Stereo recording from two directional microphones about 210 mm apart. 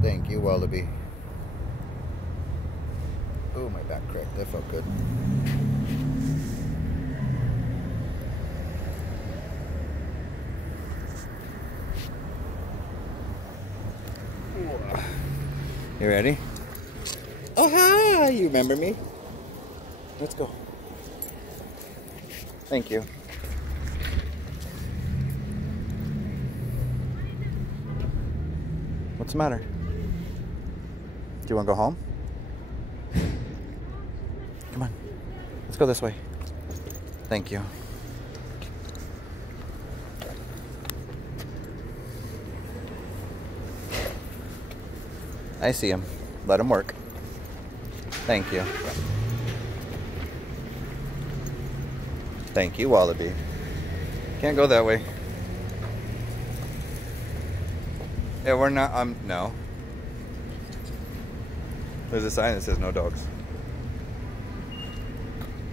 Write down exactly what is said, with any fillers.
Thank you, Wallaby. Oh, my back cracked. That felt good. You ready? Oh, hi! You remember me? Let's go. Thank you. What's the matter? Do you want to go home? Come on. Let's go this way. Thank you. I see him. Let him work. Thank you. Thank you, Wallaby. Can't go that way. Yeah, we're not, um, no. There's a sign that says no dogs.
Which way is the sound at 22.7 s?
15° left (ahead or behind).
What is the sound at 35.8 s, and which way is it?
Speech, 10° right (ahead or behind).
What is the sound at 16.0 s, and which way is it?
Speech, 40° left (ahead or behind).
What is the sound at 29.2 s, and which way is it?
Speech, 5° right (ahead or behind).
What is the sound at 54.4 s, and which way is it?
Speech, 5° right (ahead or behind).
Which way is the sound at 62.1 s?
10° left (ahead or behind).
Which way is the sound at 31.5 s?
15° right (ahead or behind).